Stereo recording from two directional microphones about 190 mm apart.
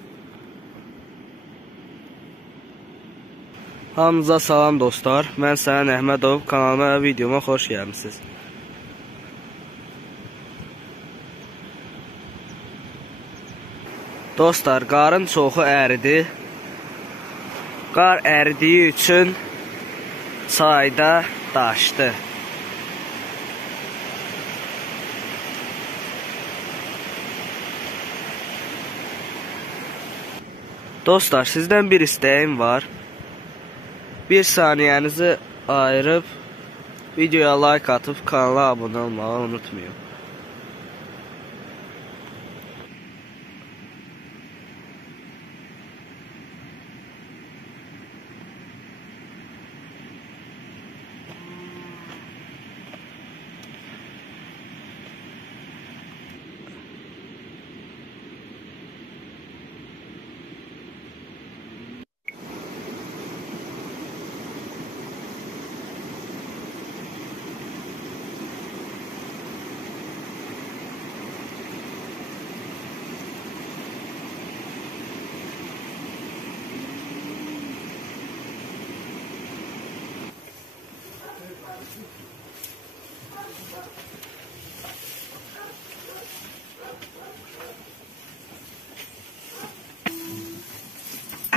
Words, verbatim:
Hamınıza salam dostlar, mən Sənan Əhmədov, kanalıma və videoma xoş gəlmişsiniz. Dostlar, qarın çoxu əridi. Qar əridiyi üçün çayda daşdı. Dostlar, sizdən bir istəyim var. Bir saniyənizi ayırıb, videoya like atıb, kanala abunə olmağı unutmayın.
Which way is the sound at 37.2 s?
20° left (ahead or behind).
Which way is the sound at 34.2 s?
20° left (ahead or behind).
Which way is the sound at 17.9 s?
10° left (ahead or behind).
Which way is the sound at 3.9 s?
10° right (ahead or behind).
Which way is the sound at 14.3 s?
Centre (ahead or behind).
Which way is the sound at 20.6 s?
10° left (ahead or behind).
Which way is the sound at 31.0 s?
10° left (ahead or behind).